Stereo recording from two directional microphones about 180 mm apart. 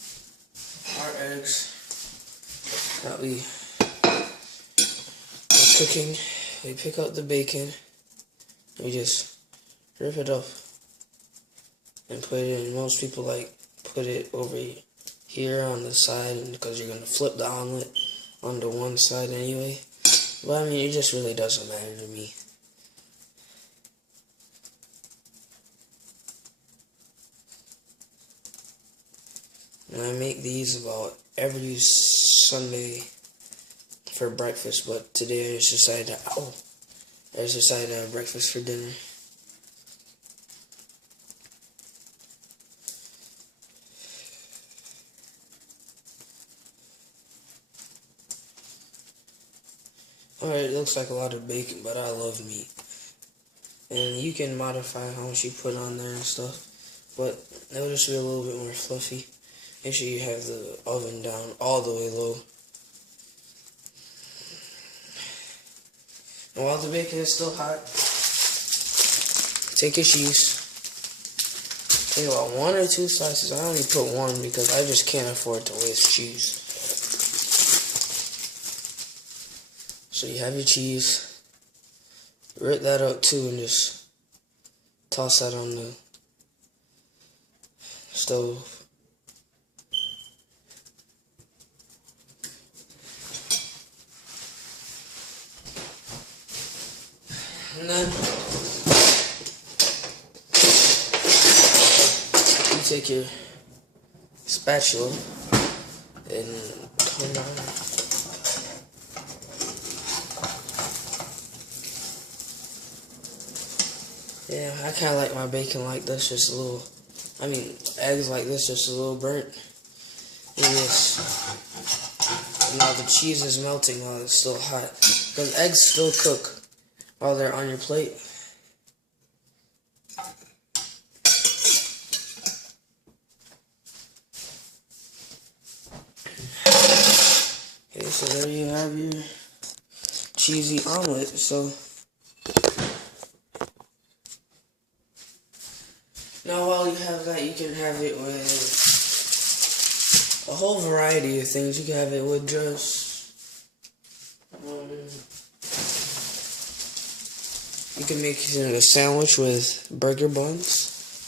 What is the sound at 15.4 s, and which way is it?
Speech, 35° left (ahead or behind).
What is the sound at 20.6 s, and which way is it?
Speech, 30° left (ahead or behind).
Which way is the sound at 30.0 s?
35° left (ahead or behind).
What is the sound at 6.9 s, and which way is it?
Speech, 30° left (ahead or behind).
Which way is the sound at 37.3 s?
40° left (ahead or behind).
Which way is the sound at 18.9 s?
40° left (ahead or behind).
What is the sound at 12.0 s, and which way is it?
Speech, 40° left (ahead or behind).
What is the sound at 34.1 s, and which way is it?
Speech, 35° left (ahead or behind).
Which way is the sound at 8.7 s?
25° left (ahead or behind).